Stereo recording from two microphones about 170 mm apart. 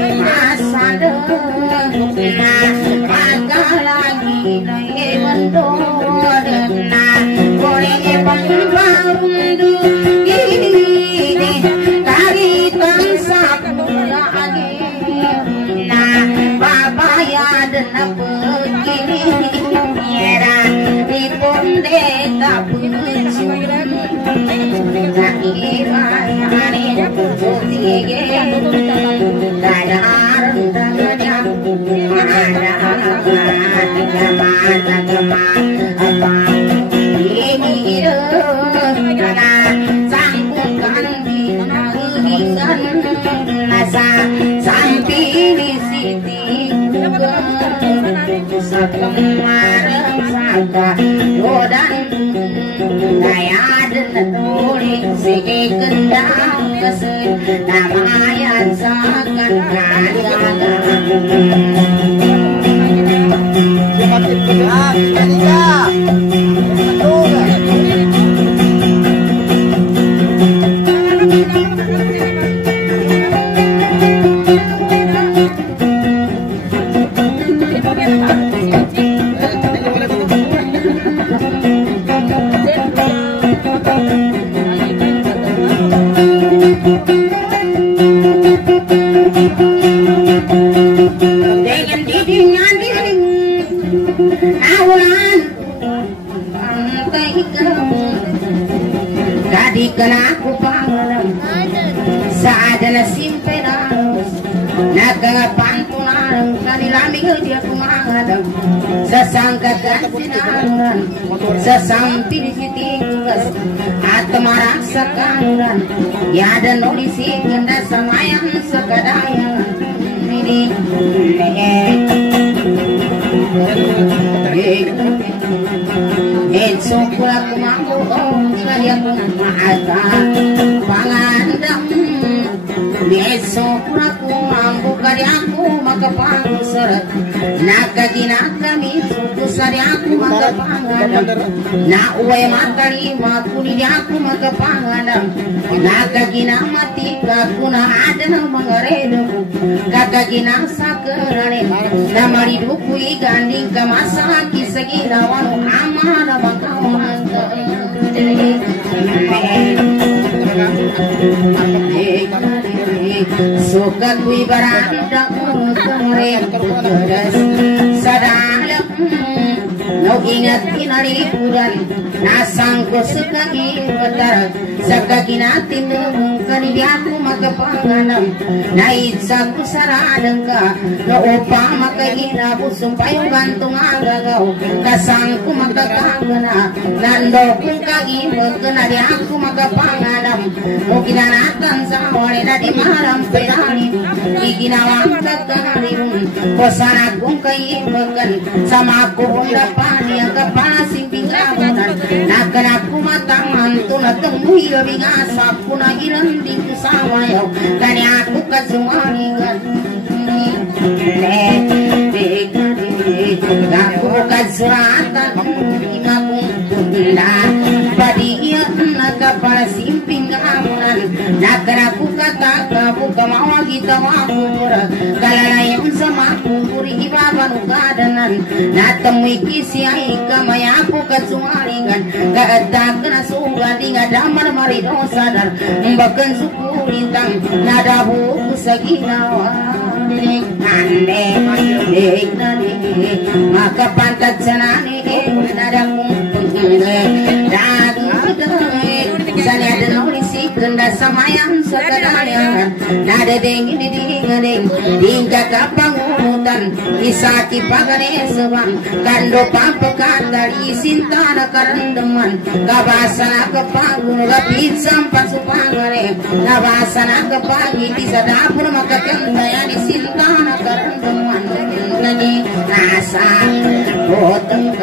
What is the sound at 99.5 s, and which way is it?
Music, 50° right (ahead or behind).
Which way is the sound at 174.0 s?
50° right (ahead or behind).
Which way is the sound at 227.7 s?
50° right (ahead or behind).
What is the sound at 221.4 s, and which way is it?
Speech, 50° right (ahead or behind).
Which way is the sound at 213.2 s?
50° right (ahead or behind).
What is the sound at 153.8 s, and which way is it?
Speech, 45° right (ahead or behind).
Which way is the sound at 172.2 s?
50° right (ahead or behind).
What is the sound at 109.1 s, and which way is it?
A woman's voice, 45° right (ahead or behind).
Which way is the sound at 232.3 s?
45° right (ahead or behind).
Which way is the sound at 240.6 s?
50° right (ahead or behind).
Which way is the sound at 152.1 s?
50° right (ahead or behind).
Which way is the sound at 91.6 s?
50° right (ahead or behind).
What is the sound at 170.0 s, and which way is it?
Music, 50° right (ahead or behind).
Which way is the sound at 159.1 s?
50° right (ahead or behind).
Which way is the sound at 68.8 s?
50° right (ahead or behind).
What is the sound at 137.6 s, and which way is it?
Music, 60° right (ahead or behind).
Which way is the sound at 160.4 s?
55° right (ahead or behind).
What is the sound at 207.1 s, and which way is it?
Music, 50° right (ahead or behind).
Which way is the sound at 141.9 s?
50° right (ahead or behind).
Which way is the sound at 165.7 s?
60° right (ahead or behind).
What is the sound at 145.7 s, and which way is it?
Speech, 45° right (ahead or behind).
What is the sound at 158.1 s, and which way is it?
Speech, 50° right (ahead or behind).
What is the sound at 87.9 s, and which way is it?
Music, 45° right (ahead or behind).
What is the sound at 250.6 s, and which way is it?
Speech, 55° right (ahead or behind).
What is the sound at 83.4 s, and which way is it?
Music, 50° right (ahead or behind).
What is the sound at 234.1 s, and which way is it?
Music, 50° right (ahead or behind).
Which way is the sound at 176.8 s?
50° right (ahead or behind).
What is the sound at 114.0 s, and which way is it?
A woman's voice, 50° right (ahead or behind).